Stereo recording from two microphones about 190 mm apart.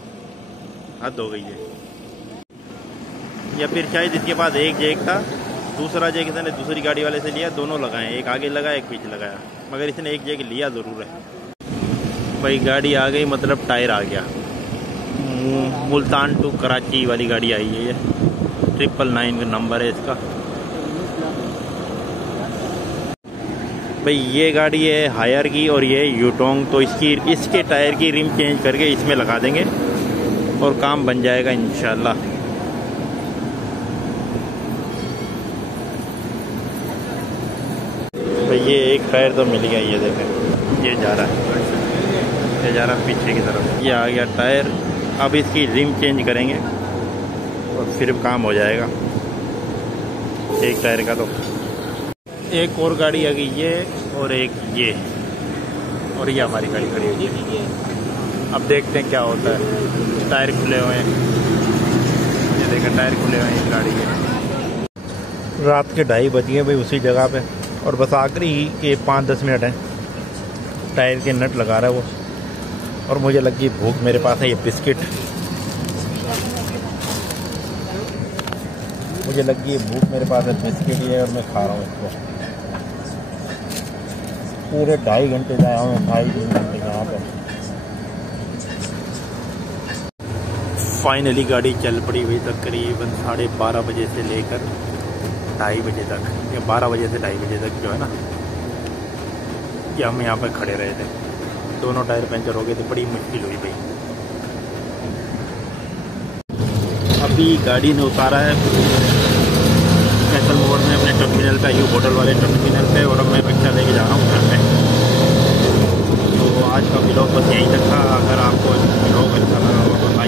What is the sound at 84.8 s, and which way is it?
Speech, 15° left (ahead or behind).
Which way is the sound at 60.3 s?
5° right (ahead or behind).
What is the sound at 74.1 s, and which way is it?
Speech, 5° left (ahead or behind).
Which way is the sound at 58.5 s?
10° right (ahead or behind).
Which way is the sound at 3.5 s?
Centre (ahead or behind).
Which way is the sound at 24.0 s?
Centre (ahead or behind).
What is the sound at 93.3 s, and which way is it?
Speech, 5° left (ahead or behind).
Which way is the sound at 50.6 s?
Centre (ahead or behind).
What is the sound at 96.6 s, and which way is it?
Speech, 10° left (ahead or behind).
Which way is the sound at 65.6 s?
5° left (ahead or behind).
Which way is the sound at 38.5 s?
5° left (ahead or behind).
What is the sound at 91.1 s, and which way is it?
Speech, 10° left (ahead or behind).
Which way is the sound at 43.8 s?
Centre (ahead or behind).